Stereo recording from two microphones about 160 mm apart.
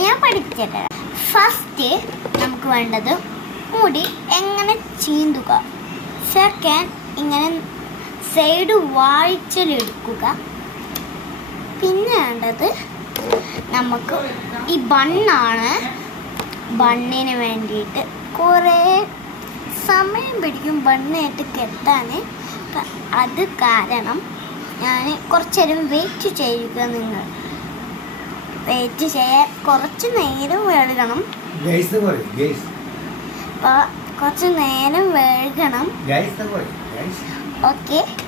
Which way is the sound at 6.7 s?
15° left (ahead or behind).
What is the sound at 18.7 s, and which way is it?
Child singing, 50° left (ahead or behind).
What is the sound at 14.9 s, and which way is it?
A child's voice, 10° left (ahead or behind).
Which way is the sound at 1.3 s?
15° left (ahead or behind).